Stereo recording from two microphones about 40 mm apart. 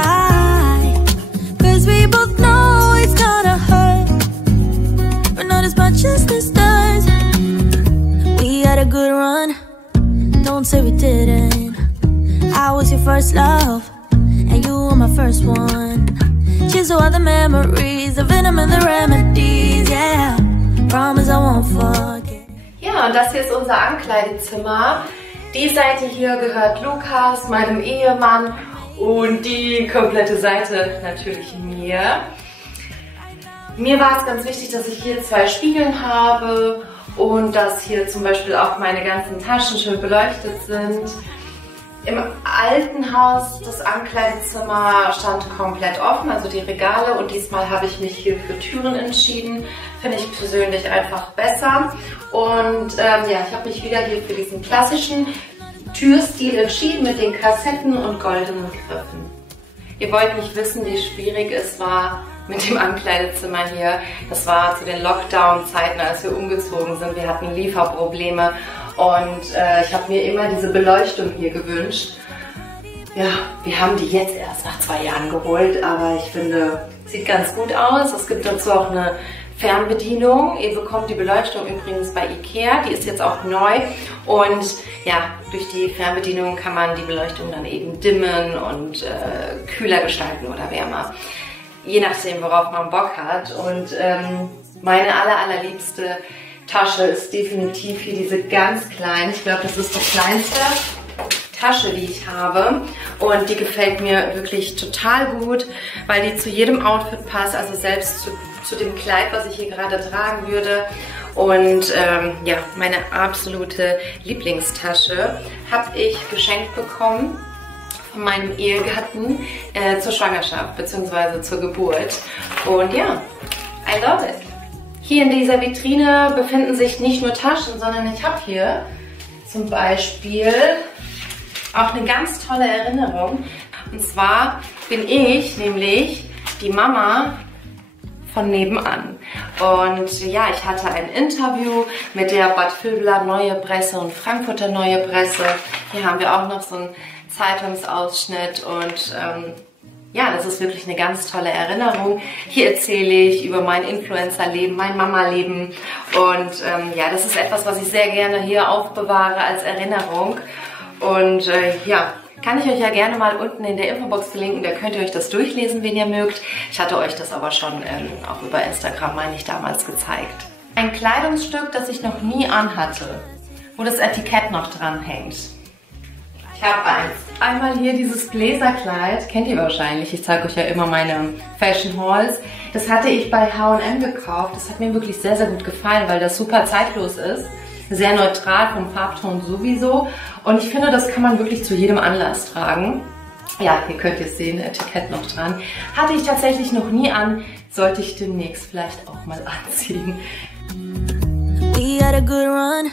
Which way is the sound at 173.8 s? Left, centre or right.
Right.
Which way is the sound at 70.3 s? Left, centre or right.
Left.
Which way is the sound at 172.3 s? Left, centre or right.
Centre.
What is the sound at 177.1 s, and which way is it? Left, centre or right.
A woman's voice, centre.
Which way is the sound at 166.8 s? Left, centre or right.
Centre.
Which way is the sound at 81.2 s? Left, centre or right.
Centre.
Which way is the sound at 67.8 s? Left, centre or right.
Centre.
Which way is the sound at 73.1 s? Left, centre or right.
Centre.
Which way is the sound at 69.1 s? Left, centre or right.
Left.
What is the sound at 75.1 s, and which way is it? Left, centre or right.
Speech, centre.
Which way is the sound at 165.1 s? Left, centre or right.
Centre.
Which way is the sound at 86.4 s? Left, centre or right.
Centre.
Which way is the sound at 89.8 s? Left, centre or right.
Centre.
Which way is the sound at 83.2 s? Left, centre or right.
Centre.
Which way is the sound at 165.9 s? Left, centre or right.
Centre.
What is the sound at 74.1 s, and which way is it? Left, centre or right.
A woman's voice, left.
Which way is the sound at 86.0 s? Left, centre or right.
Left.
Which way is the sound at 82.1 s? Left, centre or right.
Left.